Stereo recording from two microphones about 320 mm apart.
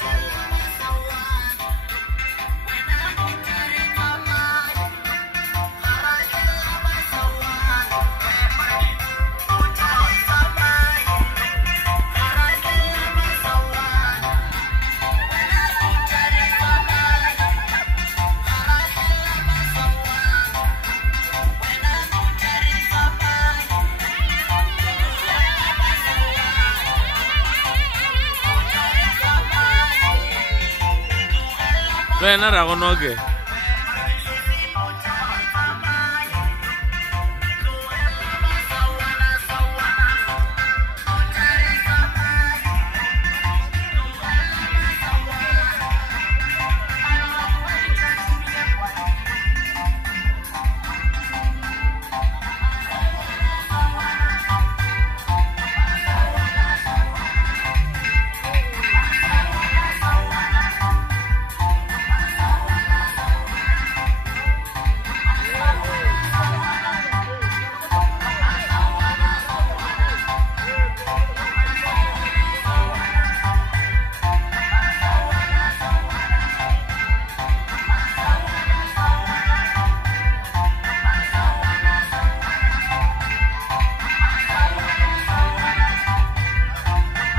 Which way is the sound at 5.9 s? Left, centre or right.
Centre.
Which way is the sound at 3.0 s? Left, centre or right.
Centre.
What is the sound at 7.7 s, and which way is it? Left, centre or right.
Music, centre.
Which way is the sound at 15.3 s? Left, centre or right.
Centre.